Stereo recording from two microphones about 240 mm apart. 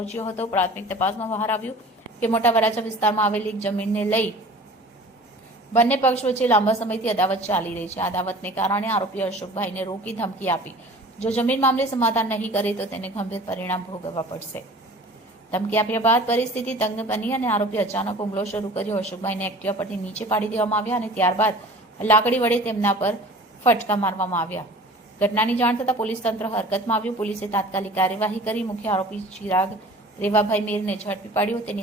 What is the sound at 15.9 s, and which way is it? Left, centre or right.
A woman's voice, centre.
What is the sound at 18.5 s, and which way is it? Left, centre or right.
A woman's voice, centre.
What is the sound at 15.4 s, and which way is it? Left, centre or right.
A woman's voice, centre.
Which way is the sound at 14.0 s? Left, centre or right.
Centre.